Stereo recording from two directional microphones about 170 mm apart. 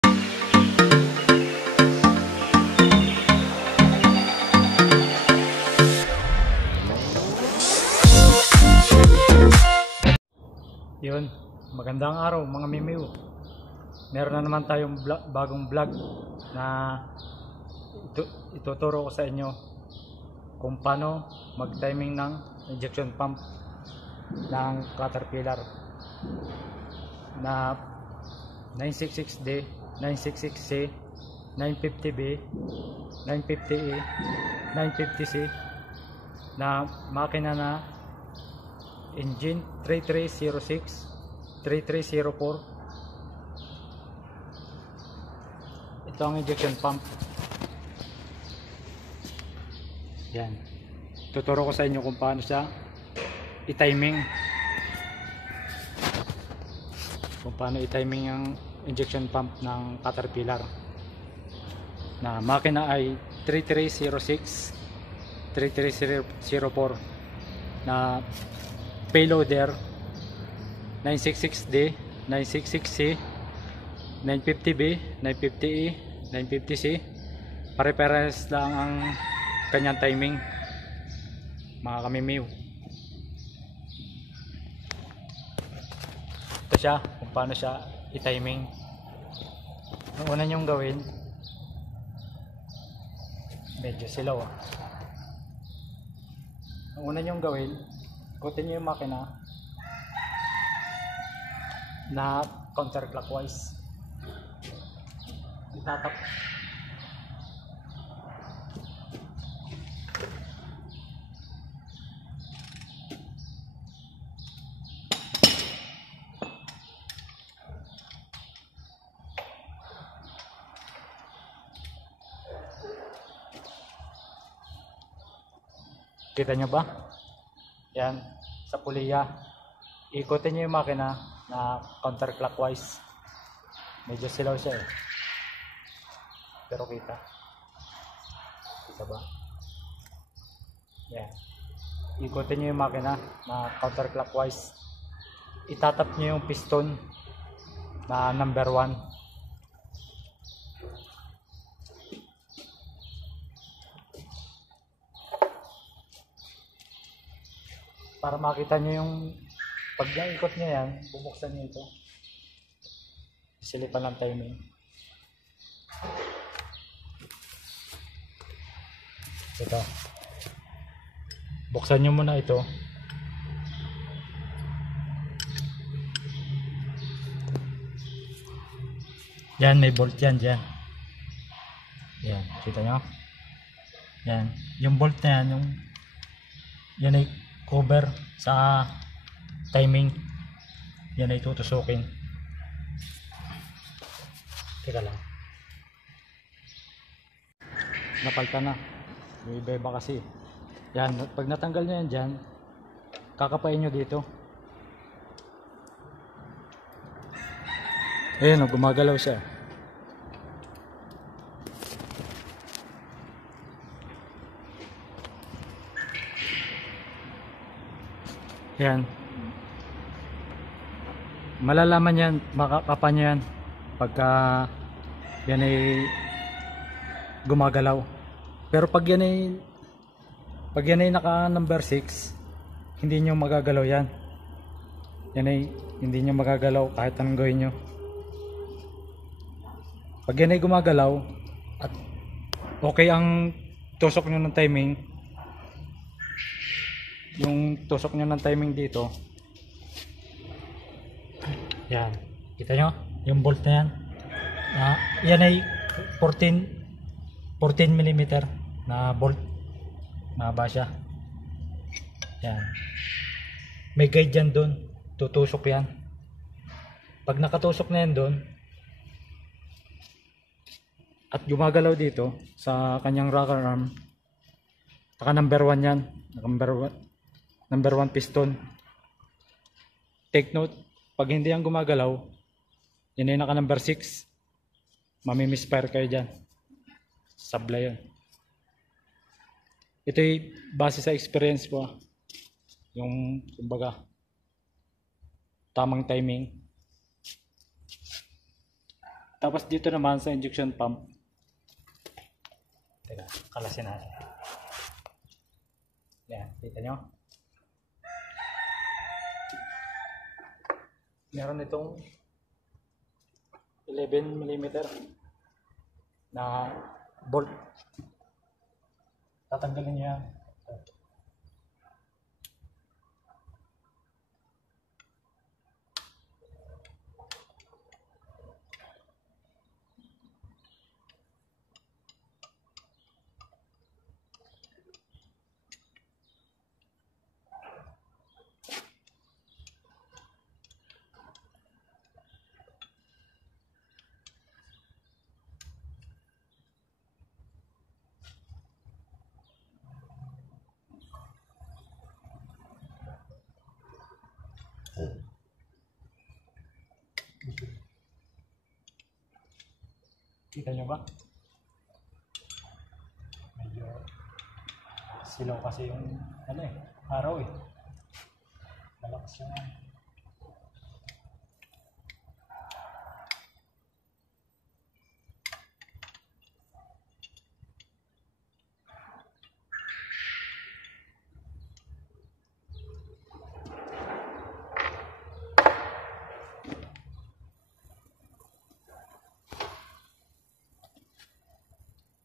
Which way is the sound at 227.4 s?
15° left (ahead or behind).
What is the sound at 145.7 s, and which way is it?
Speech, 10° left (ahead or behind).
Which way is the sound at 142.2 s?
10° left (ahead or behind).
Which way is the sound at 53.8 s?
15° left (ahead or behind).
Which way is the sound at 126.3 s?
10° left (ahead or behind).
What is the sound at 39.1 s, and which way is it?
Speech, 10° left (ahead or behind).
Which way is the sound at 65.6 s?
15° left (ahead or behind).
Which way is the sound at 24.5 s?
15° left (ahead or behind).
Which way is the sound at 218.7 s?
5° left (ahead or behind).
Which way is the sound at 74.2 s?
5° left (ahead or behind).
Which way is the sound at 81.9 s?
15° left (ahead or behind).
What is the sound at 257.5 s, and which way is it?
A man's voice, 20° left (ahead or behind).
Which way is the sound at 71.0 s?
5° left (ahead or behind).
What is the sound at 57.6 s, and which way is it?
A man's voice, 15° left (ahead or behind).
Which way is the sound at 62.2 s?
10° left (ahead or behind).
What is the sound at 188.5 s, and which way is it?
Speech, 35° left (ahead or behind).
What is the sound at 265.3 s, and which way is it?
Speech, 20° left (ahead or behind).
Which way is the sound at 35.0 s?
10° left (ahead or behind).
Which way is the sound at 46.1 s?
5° left (ahead or behind).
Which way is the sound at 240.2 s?
10° left (ahead or behind).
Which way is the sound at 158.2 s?
15° left (ahead or behind).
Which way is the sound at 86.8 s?
10° left (ahead or behind).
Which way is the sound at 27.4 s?
15° left (ahead or behind).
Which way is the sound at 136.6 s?
10° left (ahead or behind).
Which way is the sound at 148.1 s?
5° left (ahead or behind).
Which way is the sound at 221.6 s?
10° left (ahead or behind).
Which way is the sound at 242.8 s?
Centre (ahead or behind).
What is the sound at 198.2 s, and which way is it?
A man's voice, 25° left (ahead or behind).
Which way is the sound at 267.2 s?
20° left (ahead or behind).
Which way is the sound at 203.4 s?
20° left (ahead or behind).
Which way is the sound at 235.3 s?
15° left (ahead or behind).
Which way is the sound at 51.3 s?
20° left (ahead or behind).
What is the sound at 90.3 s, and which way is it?
A man's voice, 15° left (ahead or behind).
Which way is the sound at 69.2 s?
15° left (ahead or behind).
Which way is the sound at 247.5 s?
Centre (ahead or behind).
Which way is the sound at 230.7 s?
15° left (ahead or behind).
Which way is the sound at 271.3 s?
10° left (ahead or behind).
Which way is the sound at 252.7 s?
30° left (ahead or behind).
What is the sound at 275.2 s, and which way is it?
A man's voice, 20° left (ahead or behind).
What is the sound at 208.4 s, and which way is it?
A man's voice, 20° left (ahead or behind).